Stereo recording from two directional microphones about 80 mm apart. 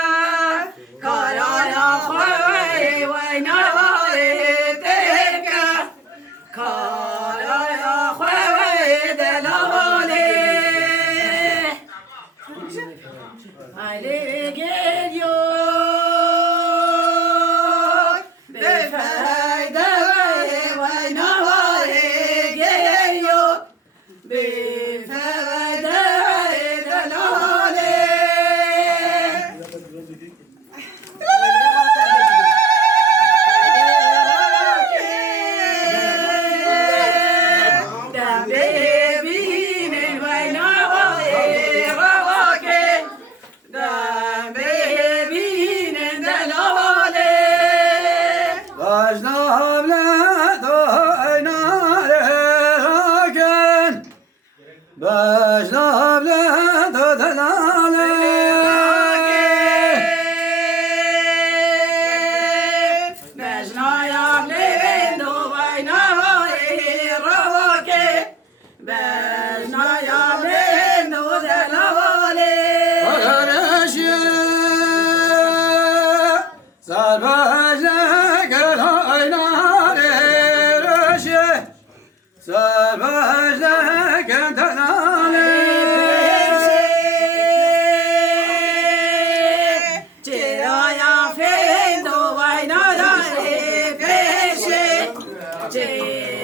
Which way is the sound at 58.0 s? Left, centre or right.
Right.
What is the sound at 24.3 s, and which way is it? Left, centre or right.
Singing, right.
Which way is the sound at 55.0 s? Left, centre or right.
Right.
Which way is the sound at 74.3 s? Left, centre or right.
Left.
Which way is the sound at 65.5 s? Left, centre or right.
Right.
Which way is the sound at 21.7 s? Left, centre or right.
Right.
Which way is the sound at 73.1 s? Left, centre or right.
Left.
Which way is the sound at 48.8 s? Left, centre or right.
Right.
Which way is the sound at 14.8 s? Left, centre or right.
Right.